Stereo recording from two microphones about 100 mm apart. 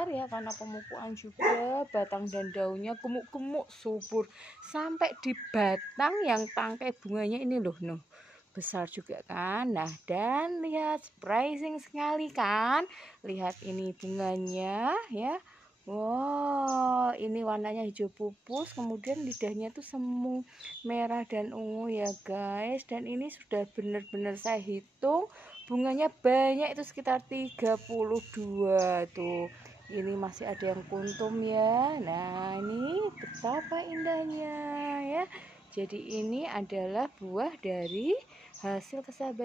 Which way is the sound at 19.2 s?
15° right (ahead or behind).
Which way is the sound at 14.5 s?
15° right (ahead or behind).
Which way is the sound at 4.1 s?
Centre (ahead or behind).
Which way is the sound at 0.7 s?
35° left (ahead or behind).